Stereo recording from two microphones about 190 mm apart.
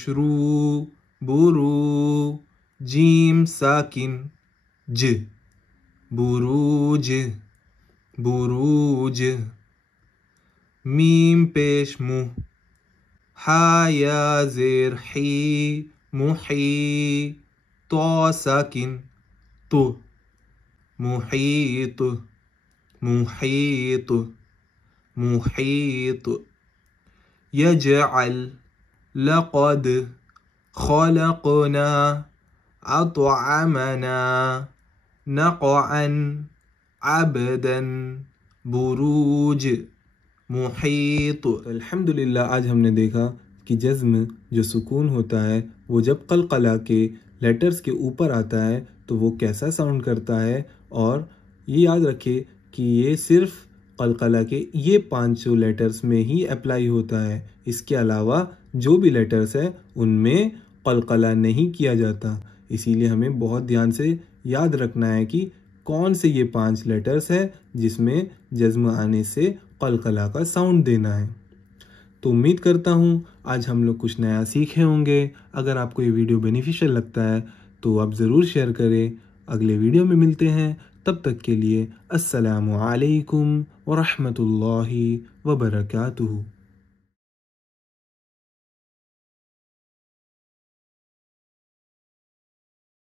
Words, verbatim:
शुरू बुरू जीम साकिन ज बुरूज बुरूज मीम पेश मुह हा या ज़ेर ही मुही तो साकिन तो मुहीत मुहीत मुहीत यजअल लक़द ख़लक़ना अतअमना नक़अन अबदन बुरूज मुहीत। अल्हम्दुलिल्लाह, आज हमने देखा कि जज़्म जो सुकून होता है वो जब क़लक़ला के लेटर्स के ऊपर आता है तो वो कैसा साउंड करता है। और ये याद रखें कि ये सिर्फ क़लक़ला के ये पांचों लेटर्स में ही अप्लाई होता है, इसके अलावा जो भी लेटर्स है उनमें क़लक़ला नहीं किया जाता। इसीलिए हमें बहुत ध्यान से याद रखना है कि कौन से ये पांच लेटर्स है जिसमें जज़्म आने से क़लक़ला का साउंड देना है। तो उम्मीद करता हूँ आज हम लोग कुछ नया सीखे होंगे। अगर आपको ये वीडियो बेनिफिशियल लगता है तो आप ज़रूर शेयर करें। अगले वीडियो में मिलते हैं, तब तक के लिए अस्सलामु अलैकुम व रहमतुल्लाहि व बरकातुहू।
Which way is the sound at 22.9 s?
Centre (ahead or behind).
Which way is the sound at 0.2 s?
10° left (ahead or behind).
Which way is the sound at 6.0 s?
10° left (ahead or behind).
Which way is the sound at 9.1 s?
Centre (ahead or behind).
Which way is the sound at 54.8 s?
15° left (ahead or behind).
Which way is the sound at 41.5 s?
10° left (ahead or behind).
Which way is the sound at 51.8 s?
10° left (ahead or behind).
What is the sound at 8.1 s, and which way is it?
Speech, centre (ahead or behind).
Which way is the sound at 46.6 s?
10° left (ahead or behind).